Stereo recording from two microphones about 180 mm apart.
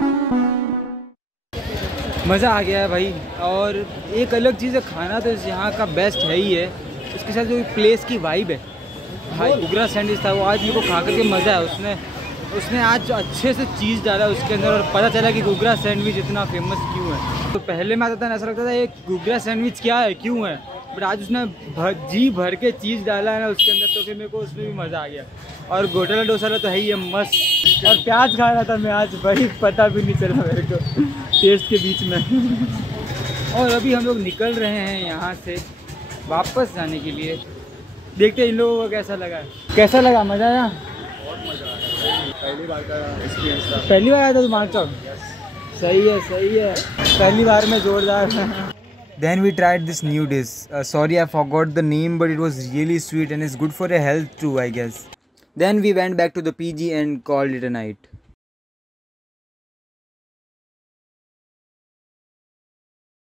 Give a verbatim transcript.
मज़ा आ गया है भाई। और एक अलग चीज़ है, खाना तो यहाँ का बेस्ट है ही है, उसके साथ जो प्लेस की वाइब है भाई। घुघरा सैंडविच था वो आज मेरे को खा करके मज़ा है। उसने उसने आज अच्छे से चीज़ डाला उसके अंदर और पता चला कि घुघरा सैंडविच इतना फेमस क्यों है। तो पहले में आता था ऐसा लगता था ये घुघरा सैंडविच क्या है, क्यों है, बट आज उसने भर, जी भर के चीज़ डाला है ना उसके अंदर, तो फिर मेरे को उसमें भी मज़ा आ गया। और घोटाला डोसा तो है ही है मस्त। और प्याज खा रहा था मैं आज भाई, पता भी नहीं चला मेरे को टेस्ट के बीच में। और अभी हम लोग निकल रहे हैं यहाँ से वापस जाने के लिए। देखते हैं इन लोगों को कैसा लगा है। कैसा लगा? मज़ा आया? बहुत मज़ा आया, पहली बार का एक्सपीरियंस था। पहली बार आया था तुम चौक? सही है सही है, पहली बार में जोरदार। Then we tried this new dish. Uh, sorry I forgot the name, but it was really sweet and it's good for your health too, I guess. Then we went back to the P G and called it a night.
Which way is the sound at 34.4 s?
10° left (ahead or behind).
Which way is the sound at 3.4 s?
20° right (ahead or behind).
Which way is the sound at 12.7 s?
25° right (ahead or behind).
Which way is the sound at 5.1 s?
20° right (ahead or behind).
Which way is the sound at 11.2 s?
25° right (ahead or behind).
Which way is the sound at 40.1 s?
15° left (ahead or behind).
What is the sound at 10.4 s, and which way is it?
Speech, 15° right (ahead or behind).